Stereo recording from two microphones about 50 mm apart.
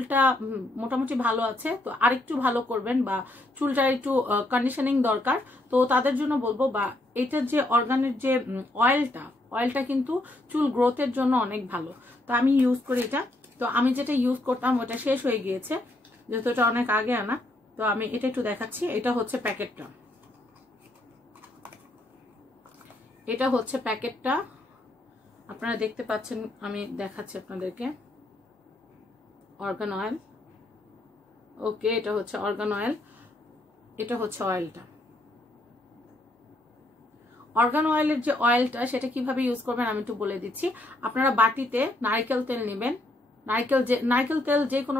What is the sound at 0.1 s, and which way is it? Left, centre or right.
A woman's voice, right.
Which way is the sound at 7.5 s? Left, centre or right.
Right.